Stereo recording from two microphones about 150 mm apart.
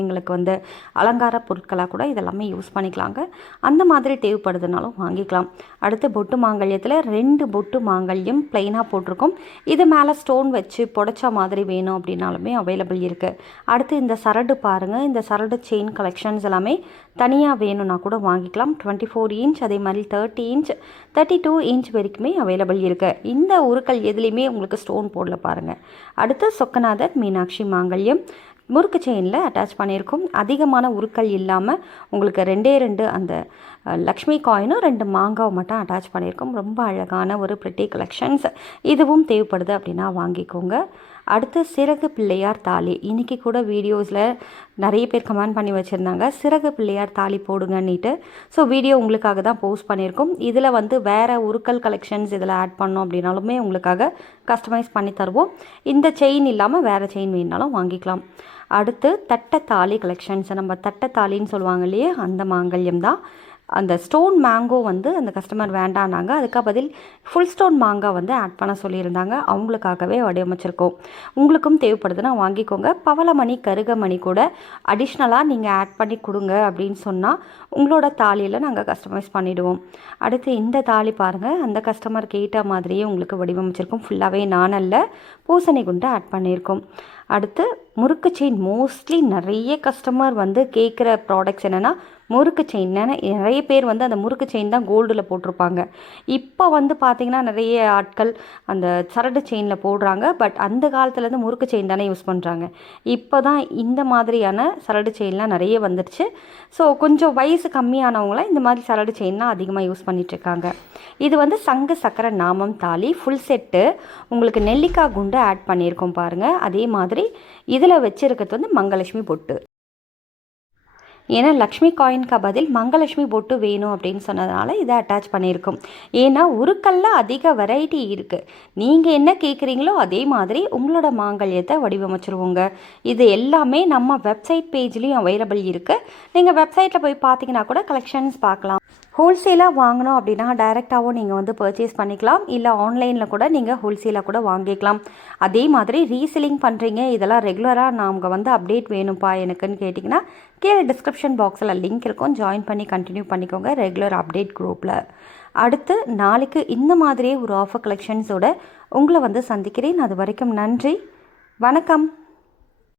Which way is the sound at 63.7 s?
Centre (ahead or behind).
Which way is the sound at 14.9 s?
Centre (ahead or behind).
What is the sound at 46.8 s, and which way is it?
Speech, centre (ahead or behind).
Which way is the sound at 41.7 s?
Centre (ahead or behind).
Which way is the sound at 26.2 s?
Centre (ahead or behind).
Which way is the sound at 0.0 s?
Centre (ahead or behind).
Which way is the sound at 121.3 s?
Centre (ahead or behind).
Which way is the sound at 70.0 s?
Centre (ahead or behind).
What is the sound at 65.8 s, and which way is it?
Speech, centre (ahead or behind).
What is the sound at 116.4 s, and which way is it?
A woman's voice, centre (ahead or behind).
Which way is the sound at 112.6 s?
Centre (ahead or behind).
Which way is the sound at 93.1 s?
Centre (ahead or behind).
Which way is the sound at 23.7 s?
Centre (ahead or behind).